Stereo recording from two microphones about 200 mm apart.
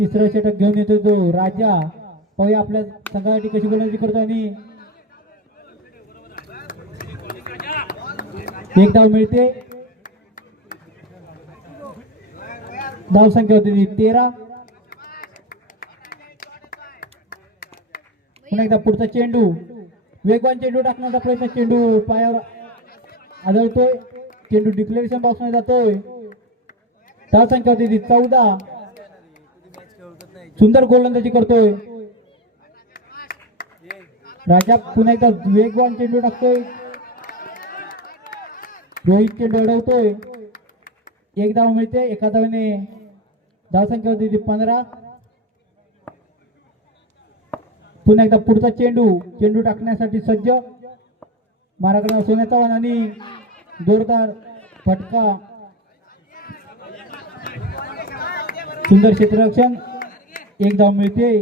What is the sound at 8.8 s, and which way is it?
Speech, 50° right (ahead or behind).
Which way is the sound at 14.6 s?
45° left (ahead or behind).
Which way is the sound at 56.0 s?
45° left (ahead or behind).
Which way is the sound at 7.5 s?
45° left (ahead or behind).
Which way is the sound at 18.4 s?
40° right (ahead or behind).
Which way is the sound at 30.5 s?
55° right (ahead or behind).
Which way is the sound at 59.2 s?
50° right (ahead or behind).